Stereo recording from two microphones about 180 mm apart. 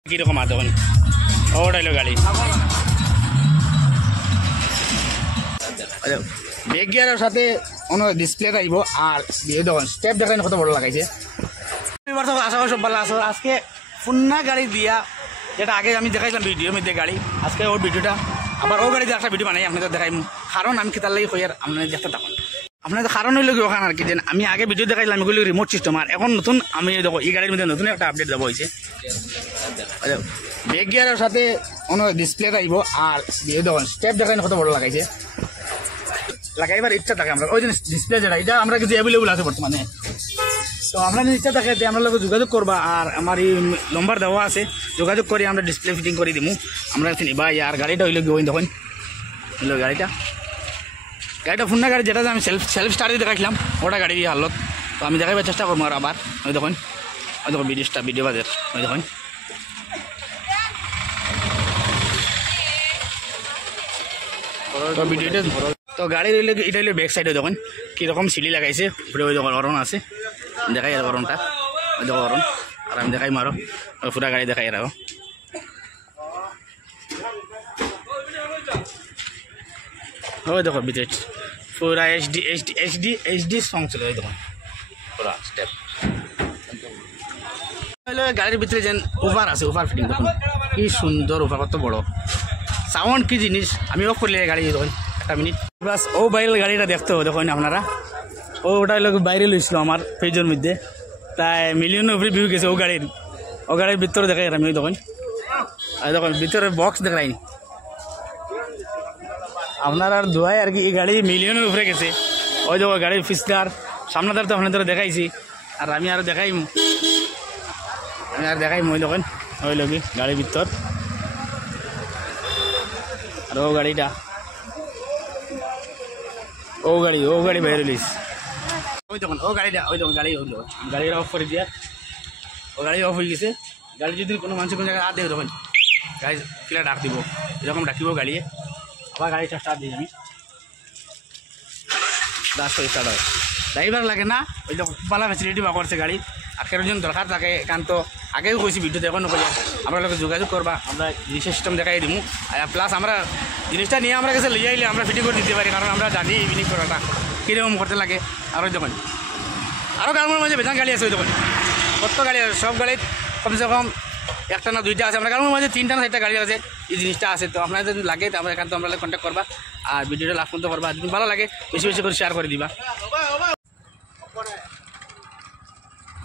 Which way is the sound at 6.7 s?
20° left (ahead or behind).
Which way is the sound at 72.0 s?
35° right (ahead or behind).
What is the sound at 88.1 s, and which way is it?
Speech, centre (ahead or behind).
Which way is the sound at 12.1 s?
Centre (ahead or behind).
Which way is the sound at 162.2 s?
Centre (ahead or behind).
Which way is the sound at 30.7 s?
20° left (ahead or behind).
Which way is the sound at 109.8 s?
15° left (ahead or behind).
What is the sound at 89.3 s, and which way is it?
Speech, 20° right (ahead or behind).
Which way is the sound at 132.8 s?
15° right (ahead or behind).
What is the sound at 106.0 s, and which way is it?
Speech, 15° left (ahead or behind).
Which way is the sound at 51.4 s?
5° right (ahead or behind).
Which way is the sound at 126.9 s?
25° left (ahead or behind).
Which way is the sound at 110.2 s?
15° left (ahead or behind).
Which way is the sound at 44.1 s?
Centre (ahead or behind).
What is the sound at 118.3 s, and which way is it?
A man's voice, centre (ahead or behind).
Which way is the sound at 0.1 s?
Centre (ahead or behind).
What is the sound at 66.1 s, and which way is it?
A man's voice, 10° right (ahead or behind).